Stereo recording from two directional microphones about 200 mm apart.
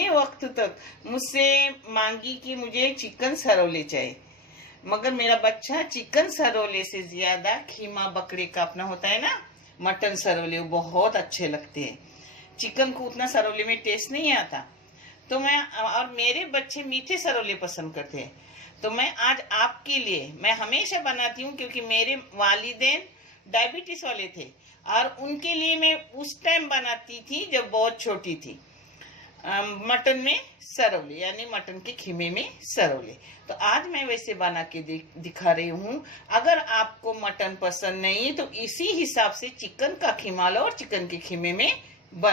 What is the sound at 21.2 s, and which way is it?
A woman's voice, 40° left (ahead or behind).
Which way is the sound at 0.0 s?
50° left (ahead or behind).